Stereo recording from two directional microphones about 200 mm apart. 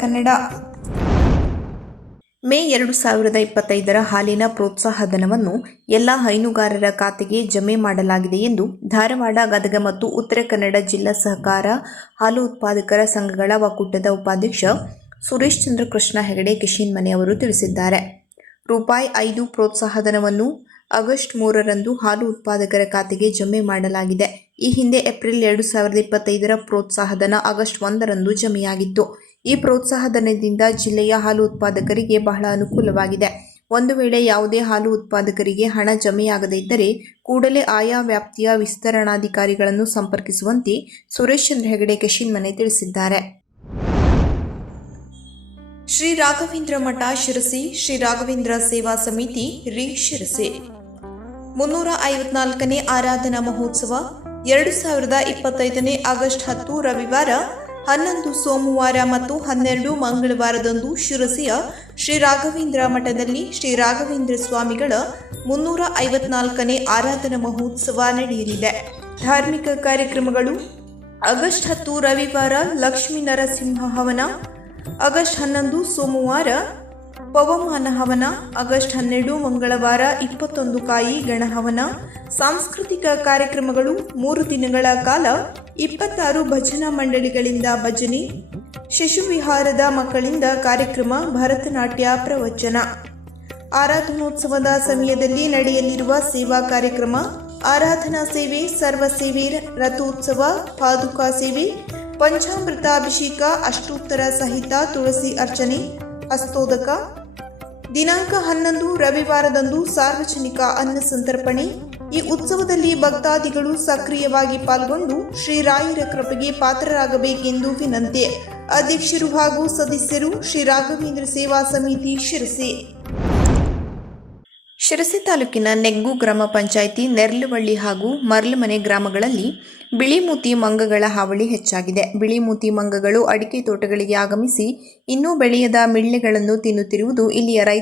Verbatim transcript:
ಕನ್ನಡ. ಮೇ ಎರಡು ಸಾವಿರದ ಇಪ್ಪತ್ತೈದರ ಹಾಲಿನ ಪ್ರೋತ್ಸಾಹ ಧನವನ್ನು ಎಲ್ಲ ಹೈನುಗಾರರ ಖಾತೆಗೆ ಜಮೆ ಮಾಡಲಾಗಿದೆ ಎಂದು ಧಾರವಾಡ, ಗದಗ ಮತ್ತು ಉತ್ತರ ಕನ್ನಡ ಜಿಲ್ಲಾ ಸಹಕಾರ ಹಾಲು ಉತ್ಪಾದಕರ ಸಂಘಗಳ ಒಕ್ಕೂಟದ ಉಪಾಧ್ಯಕ್ಷ ಸುರೇಶ್ ಚಂದ್ರ ಕೃಷ್ಣ ಹೆಗಡೆ ಕಿಶಿನ್ಮನೆ ಅವರು ತಿಳಿಸಿದ್ದಾರೆ. ರೂಪಾಯಿ ಐದು ಪ್ರೋತ್ಸಾಹಧನವನ್ನು ಆಗಸ್ಟ್ ಮೂರರಂದು ಹಾಲು ಉತ್ಪಾದಕರ ಖಾತೆಗೆ ಜಮೆ ಮಾಡಲಾಗಿದೆ. ಈ ಹಿಂದೆ ಏಪ್ರಿಲ್ ಎರಡು ಸಾವಿರದ ಇಪ್ಪತ್ತೈದರ ಪ್ರೋತ್ಸಾಹಧನ ಆಗಸ್ಟ್ ಒಂದರಂದು ಜಮೆಯಾಗಿತ್ತು. ಈ ಪ್ರೋತ್ಸಾಹಧನದಿಂದ ಜಿಲ್ಲೆಯ ಹಾಲು ಉತ್ಪಾದಕರಿಗೆ ಬಹಳ ಅನುಕೂಲವಾಗಿದೆ. ಒಂದು ವೇಳೆ ಯಾವುದೇ ಹಾಲು ಉತ್ಪಾದಕರಿಗೆ ಹಣ ಜಮೆಯಾಗದೇ ಇದ್ದರೆ ಕೂಡಲೇ ಆಯಾ ವ್ಯಾಪ್ತಿಯ ವಿಸ್ತರಣಾಧಿಕಾರಿಗಳನ್ನು ಸಂಪರ್ಕಿಸುವಂತೆ ಸುರೇಶ್ ಚಂದ್ರ ಹೆಗಡೆ ಕಿಶಿನ್ಮನೆ ತಿಳಿಸಿದ್ದಾರೆ. ಶ್ರೀ ರಾಘವೇಂದ್ರ ಮಠ ಶಿರಸಿ, ಶ್ರೀ ರಾಘವೇಂದ್ರ ಸೇವಾ ಸಮಿತಿ ರಿ ಶಿರಸಿ ಮುನ್ನೂರ ಐವತ್ನಾಲ್ಕನೇ ಆರಾಧನಾ ಮಹೋತ್ಸವ ಎರಡು ಸಾವಿರದ ಇಪ್ಪತ್ತೈದನೇ ಆಗಸ್ಟ್ ಹತ್ತು ರವಿವಾರ, ಹನ್ನೊಂದು ಸೋಮವಾರ ಮತ್ತು ಹನ್ನೆರಡು ಮಂಗಳವಾರದಂದು ಶಿರಸಿಯ ಶ್ರೀ ರಾಘವೇಂದ್ರ ಮಠದಲ್ಲಿ ಶ್ರೀ ರಾಘವೇಂದ್ರ ಸ್ವಾಮಿಗಳ ಮುನ್ನೂರ ಐವತ್ನಾಲ್ಕನೇ ಆರಾಧನಾ ಮಹೋತ್ಸವ ನಡೆಯಲಿದೆ. ಧಾರ್ಮಿಕ ಕಾರ್ಯಕ್ರಮಗಳು ಆಗಸ್ಟ್ ಹತ್ತು ರವಿವಾರ ಲಕ್ಷ್ಮೀ ನರಸಿಂಹ ಹವನ, ಆಗಸ್ಟ್ ಹನ್ನೊಂದು ಸೋಮವಾರ ಪವಮಾನ ಹವನ, ಆಗಸ್ಟ್ ಹನ್ನೆರಡು ಮಂಗಳವಾರ ಇಪ್ಪತ್ತೊಂದು ಕಾಯಿ ಗಣಹವನ. ಸಾಂಸ್ಕೃತಿಕ ಕಾರ್ಯಕ್ರಮಗಳು ಮೂರು ದಿನಗಳ ಕಾಲ ಇಪ್ಪತ್ತಾರು ಭಜನಾ ಮಂಡಳಿಗಳಿಂದ ಭಜನೆ, ಶಿಶುವಿಹಾರದ ಮಕ್ಕಳಿಂದ ಕಾರ್ಯಕ್ರಮ, ಭರತನಾಟ್ಯ ಪ್ರವಚನ. ಆರಾಧನೋತ್ಸವದ ಸಮಯದಲ್ಲಿ ನಡೆಯಲಿರುವ ಸೇವಾ ಕಾರ್ಯಕ್ರಮ: ಆರಾಧನಾ ಸೇವೆ, ಸರ್ವ ಸೇವೆ, ರಥೋತ್ಸವ, ಪಾದುಕಾ ಸೇವೆ, ಪಂಚಾಮೃತ ಅಭಿಷೇಕ, ಅಷ್ಟೋತ್ತರ ಸಹಿತ ತುಳಸಿ ಅರ್ಚನೆ, ಹಸ್ತೋದಕ. ದಿನಾಂಕ ಹನ್ನೊಂದು ರವಿವಾರದಂದು ಸಾರ್ವಜನಿಕ ಅನ್ನ ಸಂತರ್ಪಣೆ. ಈ ಉತ್ಸವದಲ್ಲಿ ಭಕ್ತಾದಿಗಳು ಸಕ್ರಿಯವಾಗಿ ಪಾಲ್ಗೊಂಡು ಶ್ರೀರಾಯರ ಕೃಪೆಗೆ ಪಾತ್ರರಾಗಬೇಕೆಂದು ವಿನಂತಿ. ಅಧ್ಯಕ್ಷರು ಹಾಗೂ ಸದಸ್ಯರು ಶ್ರೀ ರಾಘವೇಂದ್ರ ಸೇವಾ ಸಮಿತಿ ಶಿರಸಿ. ಶಿರಸಿ ತಾಲೂಕಿನ ನೆಗ್ಗು ಗ್ರಾಮ ಪಂಚಾಯಿತಿ ನೆರ್ಲವಳ್ಳಿ ಹಾಗೂ ಮರ್ಲಮನೆ ಗ್ರಾಮಗಳಲ್ಲಿ ಬಿಳಿಮೂತಿ ಮಂಗಗಳ ಹಾವಳಿ ಹೆಚ್ಚಾಗಿದೆ. ಬಿಳಿಮೂತಿ ಮಂಗಗಳು ಅಡಿಕೆ ತೋಟಗಳಿಗೆ ಆಗಮಿಸಿ ಇನ್ನೂ ಬೆಳೆಯದ ಮಿಳ್ಳೆಗಳನ್ನು ತಿನ್ನುತ್ತಿರುವುದು ಇಲ್ಲಿಯ ರೈತ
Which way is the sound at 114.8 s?
Centre (ahead or behind).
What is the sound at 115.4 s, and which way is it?
A woman's voice, 15° left (ahead or behind).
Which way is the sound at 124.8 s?
Centre (ahead or behind).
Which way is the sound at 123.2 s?
Centre (ahead or behind).